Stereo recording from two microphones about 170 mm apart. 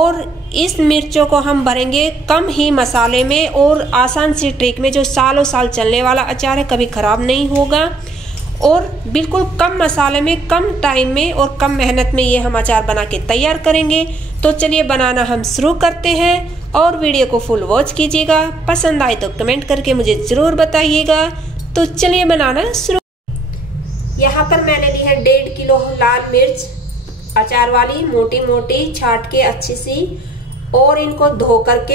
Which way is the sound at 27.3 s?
65° left (ahead or behind).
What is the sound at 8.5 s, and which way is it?
A woman's voice, 5° left (ahead or behind).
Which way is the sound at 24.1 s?
55° left (ahead or behind).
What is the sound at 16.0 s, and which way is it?
Speech, centre (ahead or behind).